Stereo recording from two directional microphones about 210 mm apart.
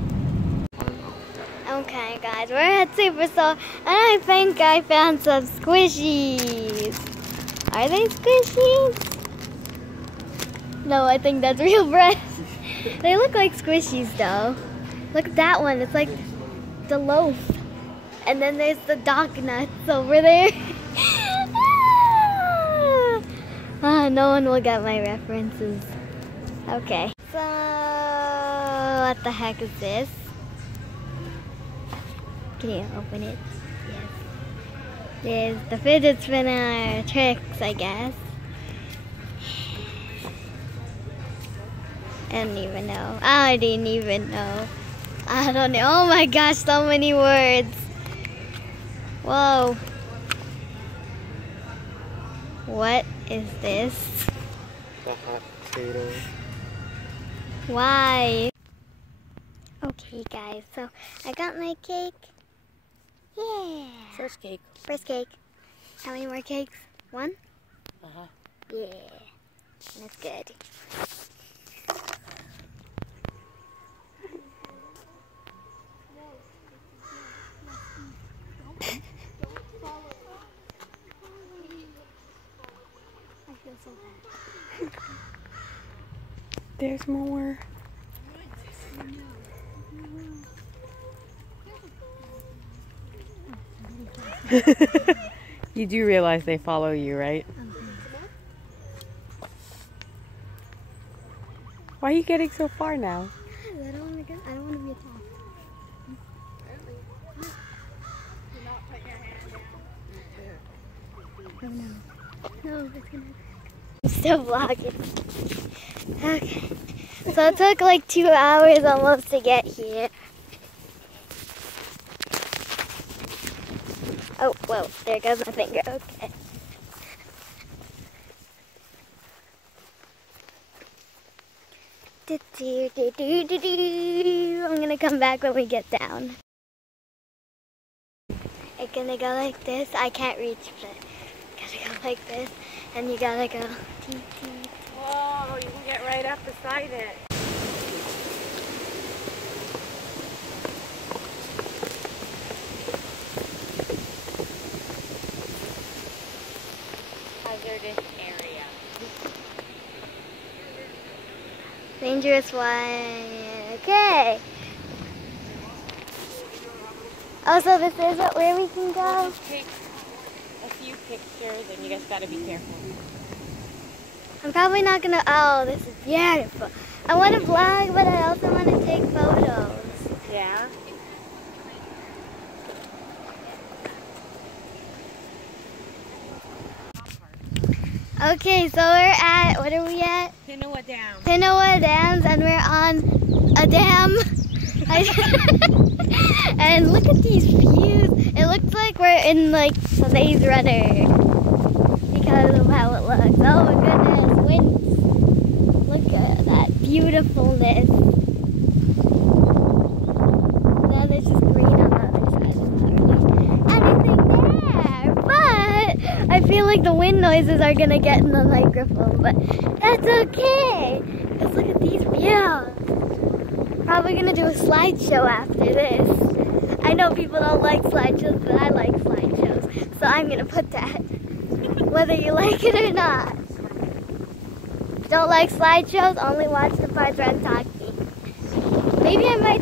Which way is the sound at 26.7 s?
10° left (ahead or behind).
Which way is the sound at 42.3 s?
Centre (ahead or behind).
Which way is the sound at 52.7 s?
Centre (ahead or behind).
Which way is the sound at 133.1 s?
5° left (ahead or behind).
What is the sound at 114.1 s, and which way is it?
A woman's voice, centre (ahead or behind).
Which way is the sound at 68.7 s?
10° left (ahead or behind).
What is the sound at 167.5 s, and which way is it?
Speech, 10° right (ahead or behind).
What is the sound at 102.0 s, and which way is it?
Speech, 5° left (ahead or behind).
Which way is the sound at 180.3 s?
40° right (ahead or behind).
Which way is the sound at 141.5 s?
5° left (ahead or behind).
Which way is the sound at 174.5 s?
5° left (ahead or behind).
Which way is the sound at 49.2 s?
Centre (ahead or behind).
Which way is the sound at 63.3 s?
5° right (ahead or behind).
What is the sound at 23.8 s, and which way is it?
A woman's voice, 10° left (ahead or behind).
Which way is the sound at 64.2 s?
25° left (ahead or behind).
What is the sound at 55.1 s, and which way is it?
Speech, 45° right (ahead or behind).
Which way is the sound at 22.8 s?
20° left (ahead or behind).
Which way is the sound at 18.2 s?
5° right (ahead or behind).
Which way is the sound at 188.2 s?
10° left (ahead or behind).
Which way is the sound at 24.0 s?
Centre (ahead or behind).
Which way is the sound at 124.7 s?
Centre (ahead or behind).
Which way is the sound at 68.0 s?
30° left (ahead or behind).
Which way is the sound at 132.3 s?
Centre (ahead or behind).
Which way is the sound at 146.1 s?
10° left (ahead or behind).